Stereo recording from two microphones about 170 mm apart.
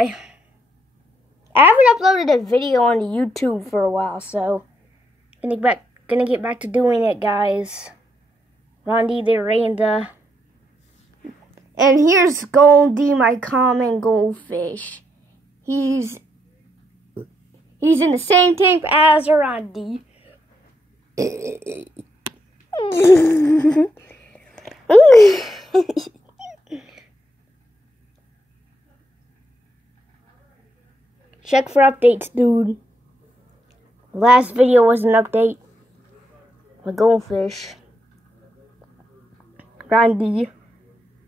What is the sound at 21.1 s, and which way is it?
Burping, 20° right (ahead or behind).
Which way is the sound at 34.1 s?
5° right (ahead or behind).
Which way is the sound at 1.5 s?
10° right (ahead or behind).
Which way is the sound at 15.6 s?
15° right (ahead or behind).